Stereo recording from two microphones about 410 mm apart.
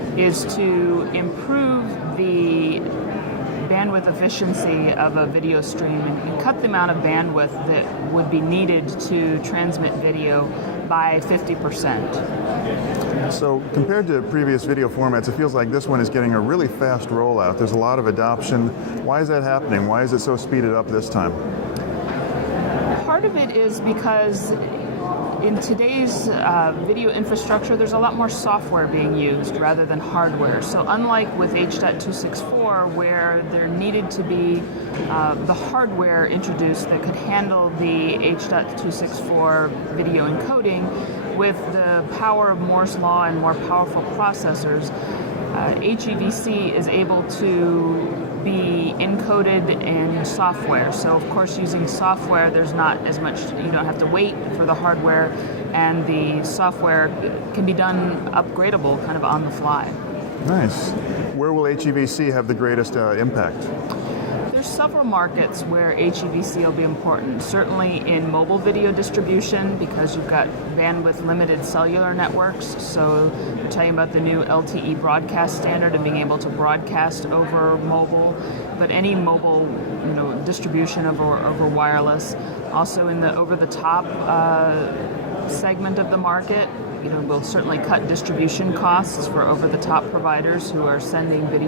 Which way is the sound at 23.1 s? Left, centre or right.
Right.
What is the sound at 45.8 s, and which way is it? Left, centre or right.
Speech, right.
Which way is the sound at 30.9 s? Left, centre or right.
Right.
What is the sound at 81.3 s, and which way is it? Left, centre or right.
Speech, right.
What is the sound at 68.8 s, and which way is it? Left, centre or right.
Speech, right.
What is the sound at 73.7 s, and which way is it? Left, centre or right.
Speech, right.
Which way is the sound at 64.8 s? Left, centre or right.
Right.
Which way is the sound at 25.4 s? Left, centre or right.
Right.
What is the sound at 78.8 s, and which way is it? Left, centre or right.
Speech, right.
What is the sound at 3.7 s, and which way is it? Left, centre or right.
Speech, right.